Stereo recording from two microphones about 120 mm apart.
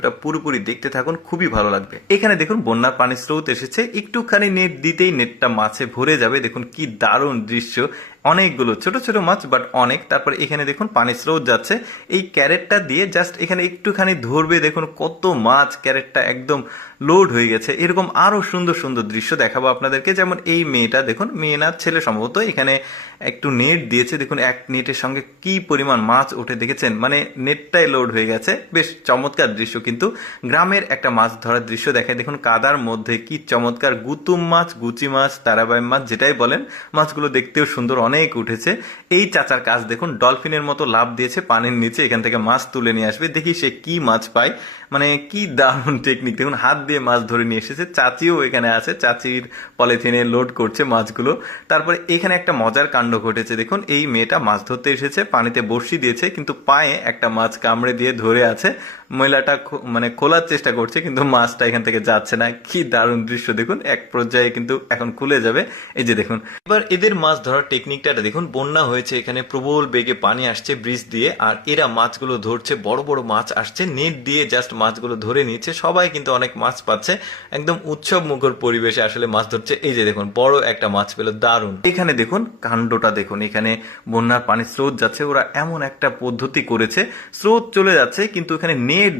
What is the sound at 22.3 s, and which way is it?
A man's voice, 25° left (ahead or behind).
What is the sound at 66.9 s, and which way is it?
Speech, 35° left (ahead or behind).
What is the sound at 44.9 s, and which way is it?
Speech, 30° left (ahead or behind).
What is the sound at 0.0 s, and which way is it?
Speech, 25° left (ahead or behind).